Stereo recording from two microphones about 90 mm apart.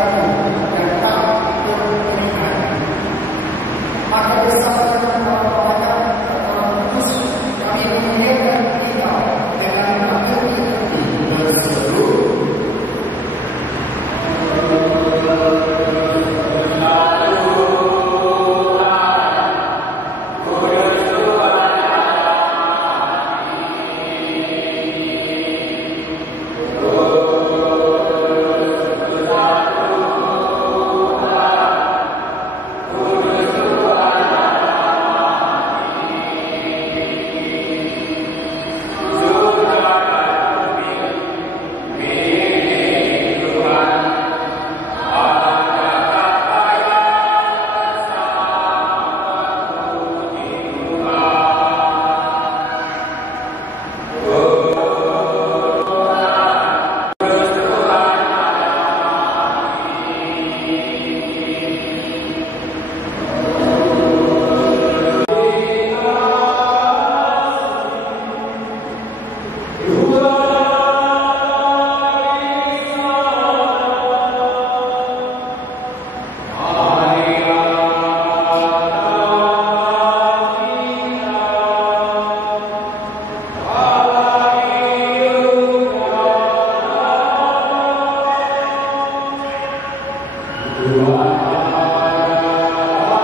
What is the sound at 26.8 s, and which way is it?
Choir, 20° right (ahead or behind).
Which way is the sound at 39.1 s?
20° right (ahead or behind).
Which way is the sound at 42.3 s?
20° left (ahead or behind).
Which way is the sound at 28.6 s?
20° left (ahead or behind).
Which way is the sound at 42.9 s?
20° left (ahead or behind).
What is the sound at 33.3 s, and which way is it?
Chant, 20° right (ahead or behind).